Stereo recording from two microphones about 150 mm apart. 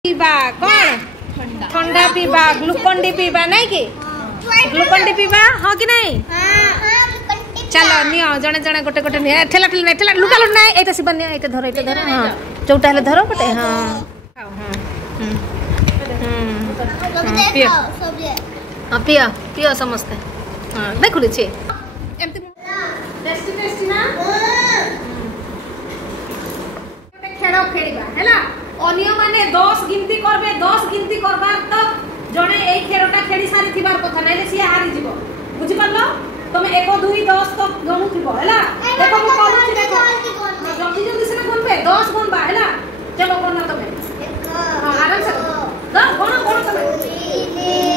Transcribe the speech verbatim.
पीबा कौन ठंडा पीबा ग्लूकोन डी पीबा नहीं कि ग्लूकोन डी पीबा हाँ कि नहीं चलो नियो जने जने गोटे गोटे नियो ठेला ठेला नहीं ठेला लुटा लुटा नहीं एटा सिबन नियो एटा धरो एटा धरो हां चौटा हेले धरो गोटे हां हां पियो हां पियो पियो समस्त हां देखु छी एमती टेस्टी टेस्टी ना गोटे खेळ खेलिबा हैला अन्य माने दस गिनती करबे दस गिनती करबार तो जने एई खेलटा खेली सारी थिबार कथा नाइले सिया हारि जीवो बुझि परलो तुम एक दुई दस तक गणु थिबो हैला देखो मु कहू देखो जल्दी जल्दी से गुनबे दस गुनबा हैला चलो गुनो तमे हां आराम से दस गुनो गुनो तमे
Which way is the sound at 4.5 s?
80° left.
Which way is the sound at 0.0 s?
5° right (ahead or behind).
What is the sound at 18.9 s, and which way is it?
A woman's voice, centre (ahead or behind).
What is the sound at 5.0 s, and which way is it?
A woman's voice, 10° left (ahead or behind).